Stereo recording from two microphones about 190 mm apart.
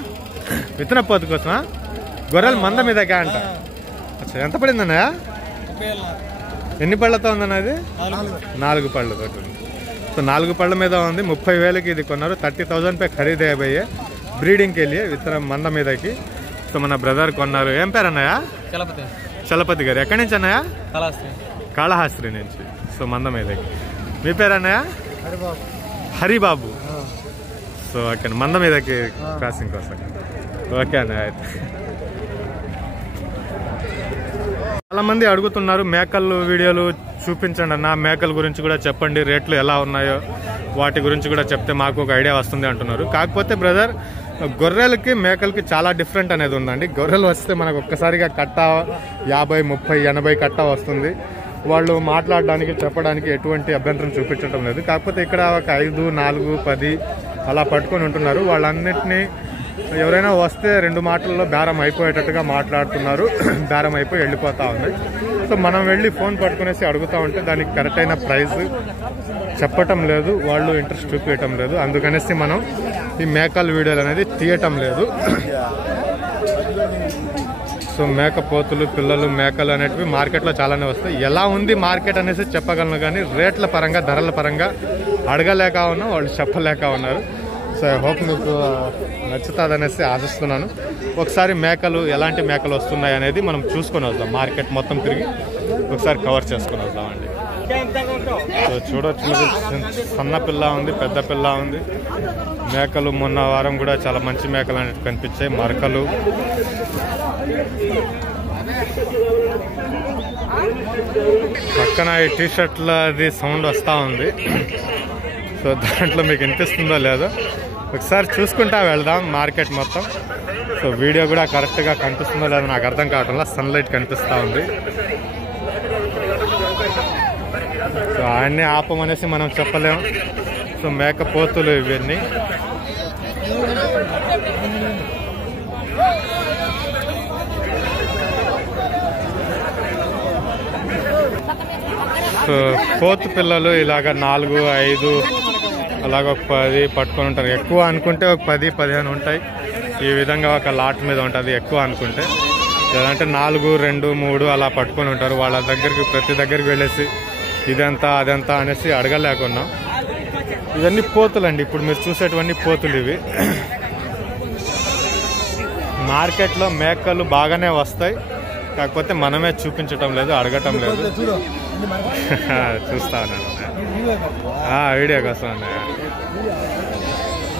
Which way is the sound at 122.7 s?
5° right (ahead or behind).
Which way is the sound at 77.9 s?
5° left (ahead or behind).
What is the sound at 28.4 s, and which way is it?
Speech, 10° right (ahead or behind).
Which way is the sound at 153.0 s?
Centre (ahead or behind).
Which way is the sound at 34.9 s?
10° left (ahead or behind).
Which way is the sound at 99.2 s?
65° left (ahead or behind).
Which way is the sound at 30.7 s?
5° left (ahead or behind).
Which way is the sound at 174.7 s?
5° left (ahead or behind).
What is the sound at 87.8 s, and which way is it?
Speech, 15° left (ahead or behind).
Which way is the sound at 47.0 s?
25° right (ahead or behind).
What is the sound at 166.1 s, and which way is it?
Speech, 5° left (ahead or behind).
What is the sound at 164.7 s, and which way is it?
Goat, 65° right (ahead or behind).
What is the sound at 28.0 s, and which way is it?
Speech, 5° left (ahead or behind).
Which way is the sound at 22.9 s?
5° left (ahead or behind).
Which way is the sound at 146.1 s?
5° left (ahead or behind).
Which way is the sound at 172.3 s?
Centre (ahead or behind).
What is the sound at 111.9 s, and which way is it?
Speech, centre (ahead or behind).